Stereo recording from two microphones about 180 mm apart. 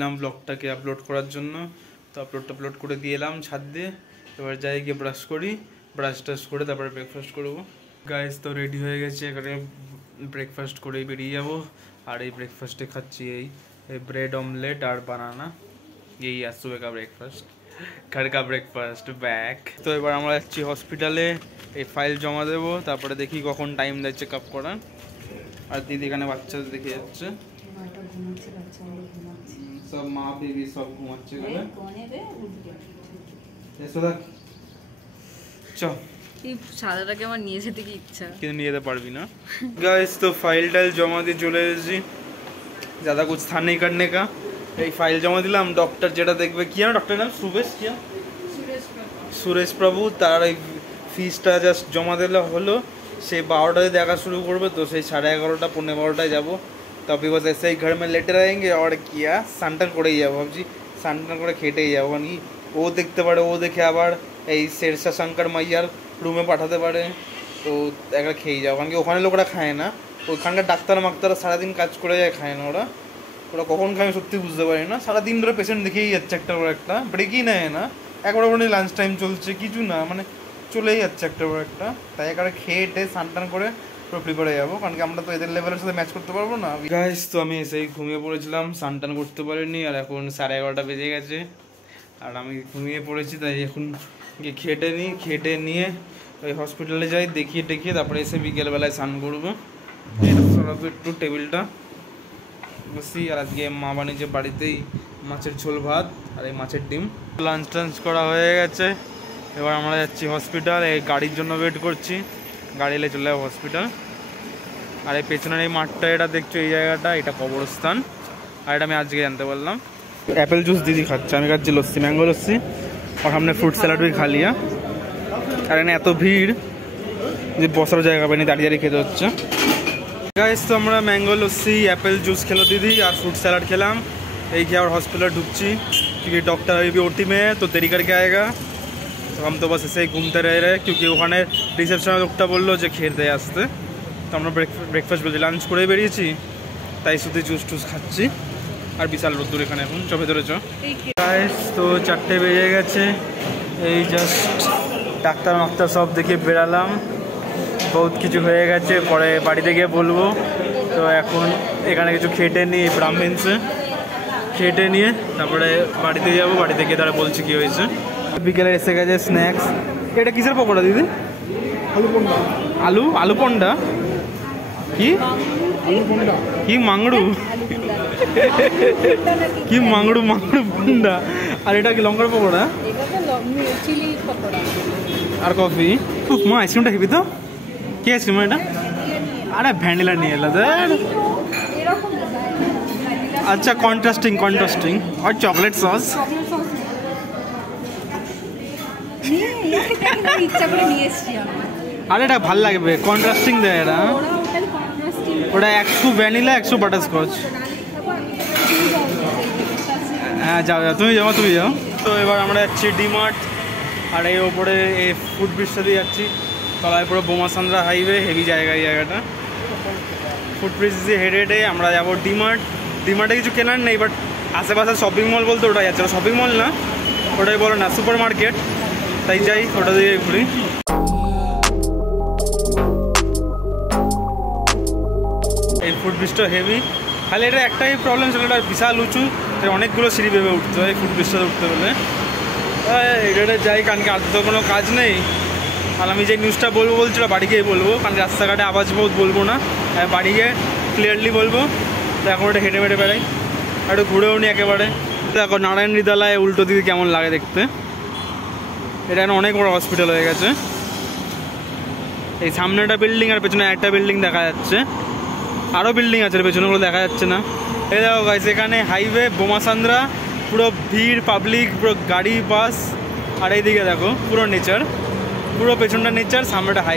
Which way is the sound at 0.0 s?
Centre (ahead or behind).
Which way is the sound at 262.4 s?
Centre (ahead or behind).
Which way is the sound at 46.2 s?
Centre (ahead or behind).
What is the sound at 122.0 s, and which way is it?
A man's voice, centre (ahead or behind).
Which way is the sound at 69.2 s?
Centre (ahead or behind).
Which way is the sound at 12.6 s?
10° left (ahead or behind).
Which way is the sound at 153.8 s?
5° right (ahead or behind).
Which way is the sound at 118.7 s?
5° right (ahead or behind).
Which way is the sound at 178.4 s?
Centre (ahead or behind).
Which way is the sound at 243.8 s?
Centre (ahead or behind).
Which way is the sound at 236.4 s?
5° right (ahead or behind).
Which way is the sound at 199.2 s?
Centre (ahead or behind).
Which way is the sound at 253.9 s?
Centre (ahead or behind).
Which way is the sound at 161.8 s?
5° right (ahead or behind).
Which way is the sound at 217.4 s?
Centre (ahead or behind).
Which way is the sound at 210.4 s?
Centre (ahead or behind).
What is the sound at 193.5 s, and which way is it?
A man's voice, centre (ahead or behind).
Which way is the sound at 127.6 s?
15° right (ahead or behind).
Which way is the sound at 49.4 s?
10° right (ahead or behind).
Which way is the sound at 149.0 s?
Centre (ahead or behind).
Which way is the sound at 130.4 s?
Centre (ahead or behind).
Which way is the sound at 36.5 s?
30° right (ahead or behind).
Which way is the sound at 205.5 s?
Centre (ahead or behind).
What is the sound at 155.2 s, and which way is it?
Speech, 5° right (ahead or behind).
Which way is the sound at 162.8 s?
Centre (ahead or behind).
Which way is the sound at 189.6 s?
5° left (ahead or behind).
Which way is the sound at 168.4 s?
10° left (ahead or behind).